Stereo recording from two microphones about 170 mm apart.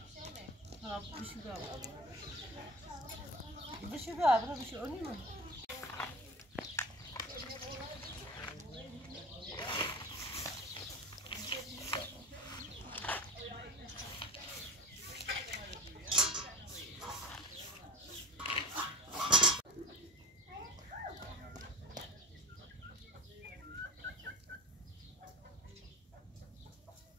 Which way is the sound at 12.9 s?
10° left (ahead or behind).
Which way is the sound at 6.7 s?
15° left (ahead or behind).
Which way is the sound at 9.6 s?
30° left (ahead or behind).